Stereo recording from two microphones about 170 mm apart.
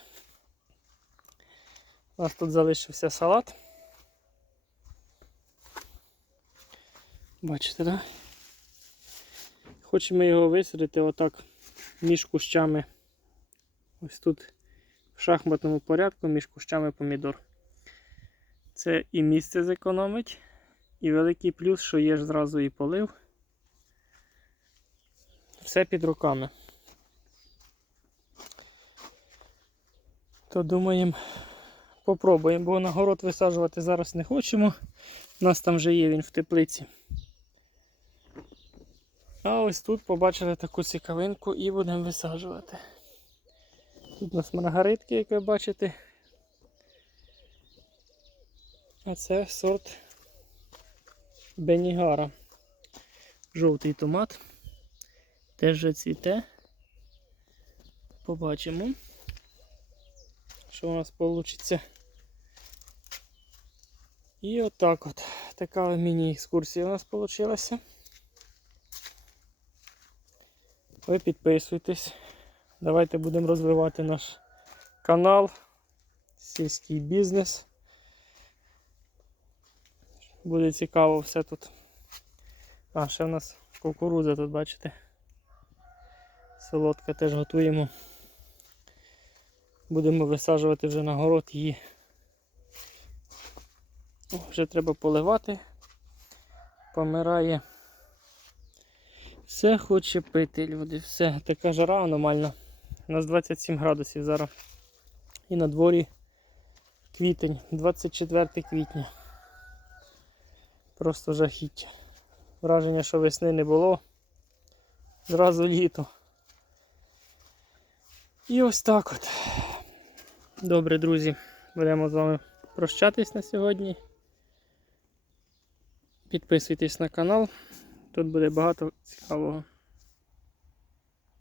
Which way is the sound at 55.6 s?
65° right (ahead or behind).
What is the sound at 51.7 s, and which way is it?
Speech, 40° right (ahead or behind).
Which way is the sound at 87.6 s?
45° right (ahead or behind).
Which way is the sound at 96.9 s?
20° right (ahead or behind).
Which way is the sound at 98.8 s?
40° right (ahead or behind).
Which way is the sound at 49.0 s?
50° right (ahead or behind).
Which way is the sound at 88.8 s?
30° right (ahead or behind).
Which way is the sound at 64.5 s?
45° right (ahead or behind).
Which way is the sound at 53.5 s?
65° right (ahead or behind).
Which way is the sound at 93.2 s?
55° left (ahead or behind).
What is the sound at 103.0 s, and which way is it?
Speech, 10° right (ahead or behind).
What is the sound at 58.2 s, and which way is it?
Speech, 45° right (ahead or behind).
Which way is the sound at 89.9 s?
35° right (ahead or behind).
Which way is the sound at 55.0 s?
65° right (ahead or behind).